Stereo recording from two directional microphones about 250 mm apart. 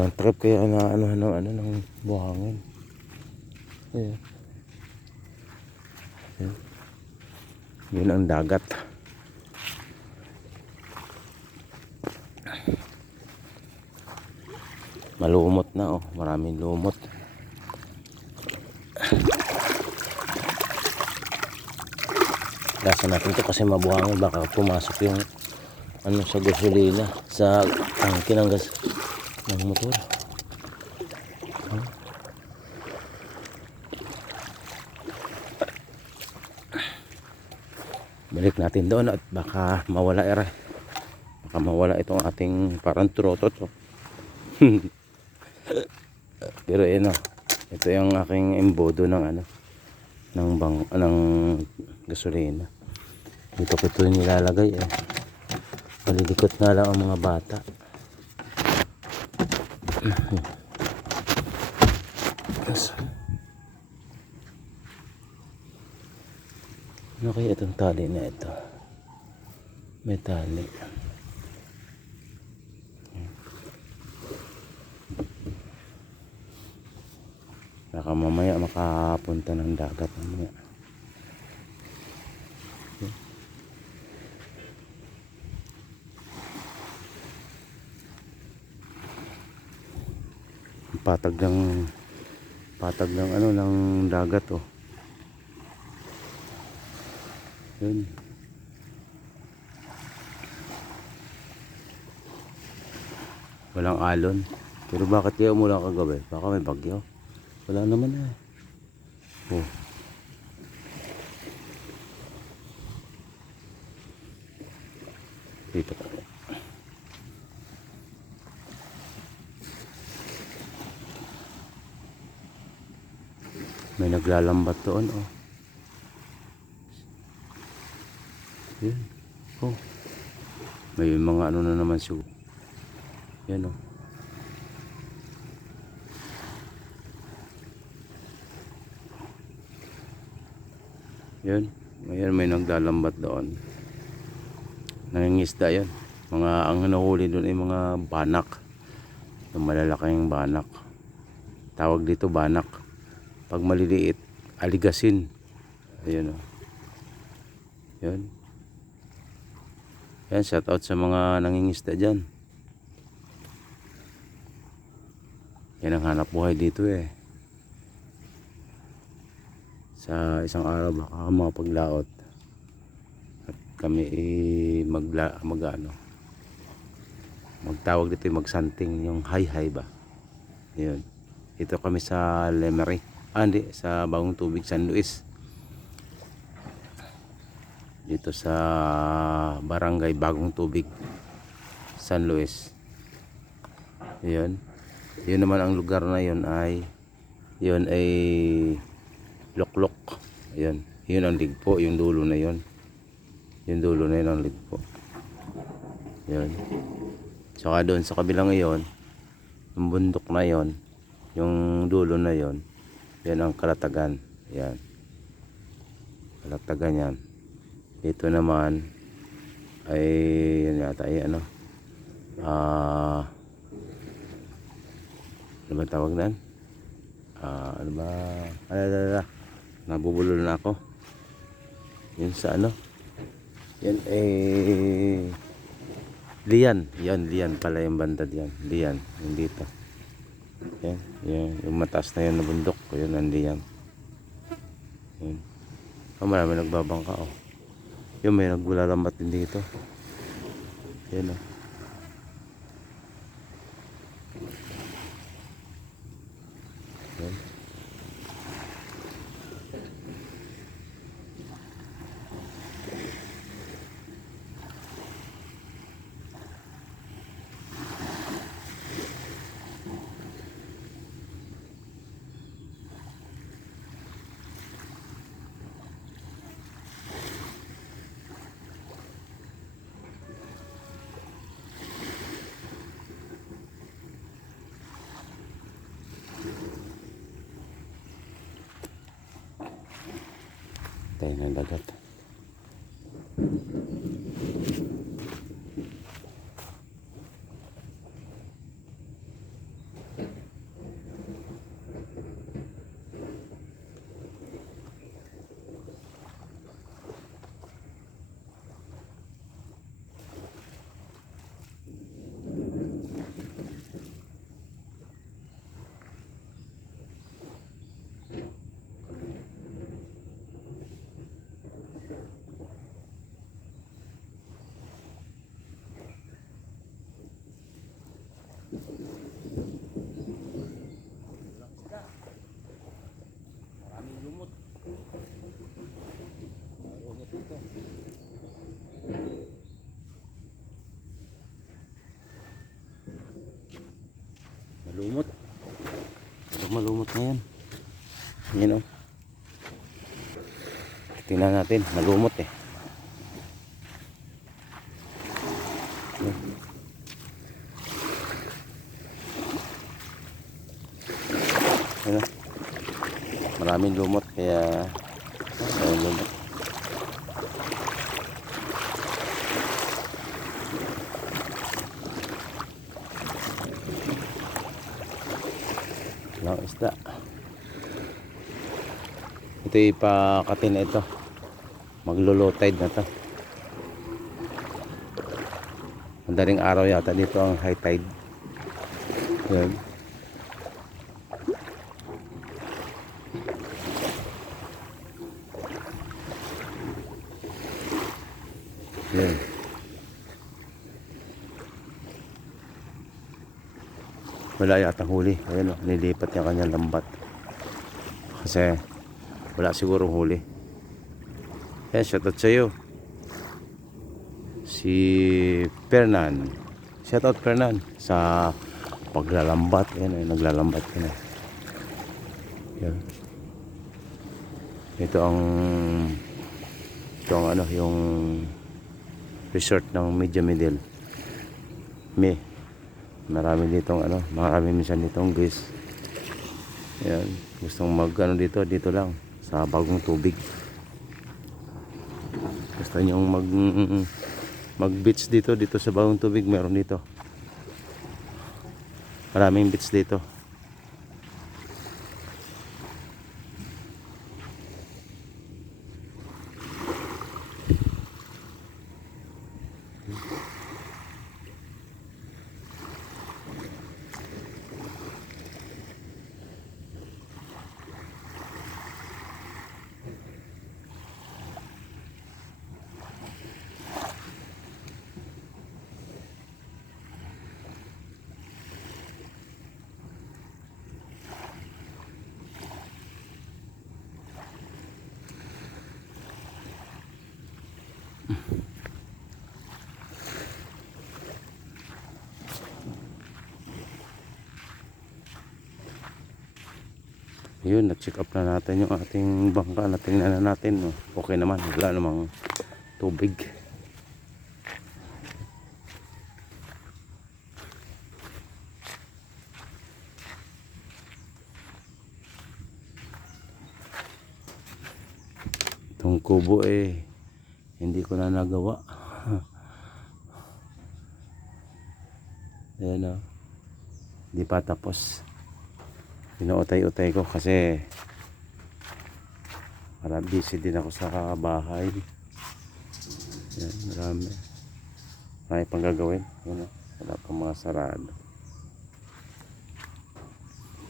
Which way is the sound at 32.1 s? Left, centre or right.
Centre.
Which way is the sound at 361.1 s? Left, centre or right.
Right.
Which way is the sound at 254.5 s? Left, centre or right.
Right.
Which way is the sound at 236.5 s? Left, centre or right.
Centre.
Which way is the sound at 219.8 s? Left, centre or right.
Centre.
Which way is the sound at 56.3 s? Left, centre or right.
Centre.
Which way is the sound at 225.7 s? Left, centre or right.
Centre.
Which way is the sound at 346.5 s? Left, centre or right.
Centre.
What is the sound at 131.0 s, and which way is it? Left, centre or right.
Speech, centre.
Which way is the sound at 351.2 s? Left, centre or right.
Centre.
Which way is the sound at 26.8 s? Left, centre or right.
Centre.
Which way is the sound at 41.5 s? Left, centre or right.
Centre.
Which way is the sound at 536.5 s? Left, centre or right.
Centre.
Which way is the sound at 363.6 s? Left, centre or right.
Centre.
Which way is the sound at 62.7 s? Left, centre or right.
Centre.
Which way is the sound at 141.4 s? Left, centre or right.
Centre.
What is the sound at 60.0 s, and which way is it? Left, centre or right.
Speech, centre.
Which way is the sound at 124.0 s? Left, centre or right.
Centre.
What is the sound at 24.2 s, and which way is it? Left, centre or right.
Speech, centre.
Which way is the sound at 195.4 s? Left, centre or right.
Centre.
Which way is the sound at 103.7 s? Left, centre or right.
Centre.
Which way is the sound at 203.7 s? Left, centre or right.
Centre.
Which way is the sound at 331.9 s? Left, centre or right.
Centre.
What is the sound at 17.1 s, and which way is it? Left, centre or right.
Boat, right.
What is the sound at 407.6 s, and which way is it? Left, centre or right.
Boat, left.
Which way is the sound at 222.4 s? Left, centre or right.
Centre.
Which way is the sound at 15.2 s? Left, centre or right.
Centre.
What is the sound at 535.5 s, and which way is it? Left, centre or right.
Speech, centre.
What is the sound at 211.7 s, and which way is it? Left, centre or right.
Speech, centre.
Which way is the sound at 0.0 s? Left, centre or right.
Centre.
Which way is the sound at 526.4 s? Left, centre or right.
Centre.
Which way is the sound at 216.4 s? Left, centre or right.
Centre.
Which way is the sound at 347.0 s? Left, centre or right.
Centre.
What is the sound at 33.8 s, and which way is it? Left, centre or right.
Boat, right.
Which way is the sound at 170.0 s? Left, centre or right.
Centre.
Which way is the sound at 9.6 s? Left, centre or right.
Centre.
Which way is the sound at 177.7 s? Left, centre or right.
Centre.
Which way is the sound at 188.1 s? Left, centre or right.
Centre.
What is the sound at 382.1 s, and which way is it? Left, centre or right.
Speech, centre.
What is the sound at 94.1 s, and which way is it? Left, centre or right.
Speech, centre.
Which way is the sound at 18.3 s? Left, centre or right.
Right.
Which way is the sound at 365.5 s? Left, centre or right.
Centre.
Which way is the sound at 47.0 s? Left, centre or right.
Centre.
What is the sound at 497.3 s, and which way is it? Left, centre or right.
Speech, centre.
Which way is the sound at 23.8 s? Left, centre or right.
Centre.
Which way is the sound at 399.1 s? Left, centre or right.
Right.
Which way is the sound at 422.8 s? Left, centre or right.
Centre.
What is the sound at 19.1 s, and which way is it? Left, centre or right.
Stream, centre.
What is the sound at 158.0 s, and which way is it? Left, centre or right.
Speech, centre.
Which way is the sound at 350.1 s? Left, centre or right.
Right.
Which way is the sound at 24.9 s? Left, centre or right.
Centre.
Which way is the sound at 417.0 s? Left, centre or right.
Centre.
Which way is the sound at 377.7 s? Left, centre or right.
Right.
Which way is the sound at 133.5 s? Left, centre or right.
Centre.